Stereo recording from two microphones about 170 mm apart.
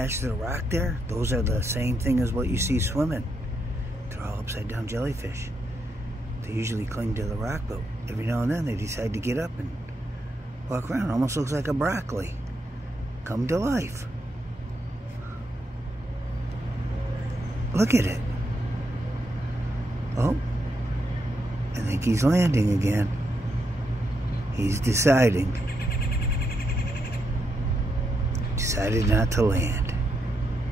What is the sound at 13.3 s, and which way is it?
Speech, 15° right (ahead or behind).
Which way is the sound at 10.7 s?
20° right (ahead or behind).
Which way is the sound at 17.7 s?
15° right (ahead or behind).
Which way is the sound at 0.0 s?
15° right (ahead or behind).